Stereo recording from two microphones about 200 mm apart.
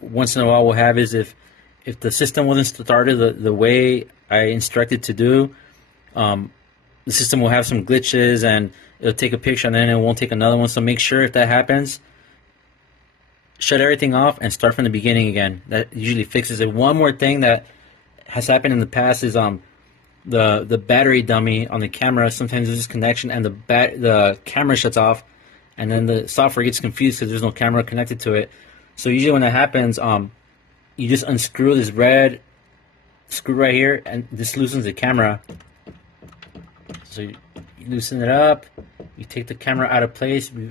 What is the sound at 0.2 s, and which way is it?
Speech, 45° left (ahead or behind).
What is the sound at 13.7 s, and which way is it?
Speech, 50° left (ahead or behind).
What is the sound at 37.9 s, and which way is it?
Speech, 50° left (ahead or behind).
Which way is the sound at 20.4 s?
35° left (ahead or behind).